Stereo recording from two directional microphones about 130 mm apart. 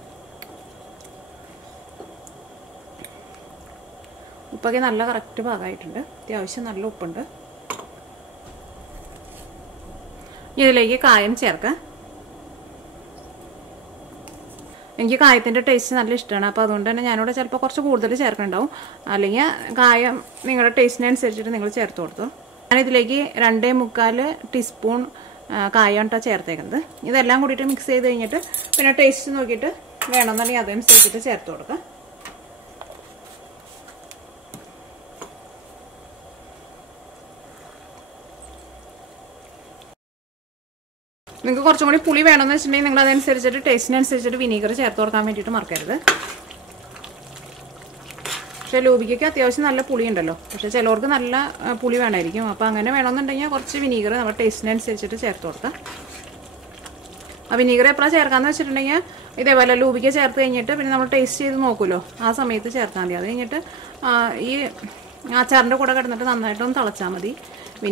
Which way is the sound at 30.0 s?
15° right (ahead or behind).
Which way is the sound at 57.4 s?
35° right (ahead or behind).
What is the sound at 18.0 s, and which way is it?
A woman's voice, 40° right (ahead or behind).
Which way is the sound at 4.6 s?
30° right (ahead or behind).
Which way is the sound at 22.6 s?
40° right (ahead or behind).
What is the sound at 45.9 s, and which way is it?
A woman's voice, 40° right (ahead or behind).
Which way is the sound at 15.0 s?
40° right (ahead or behind).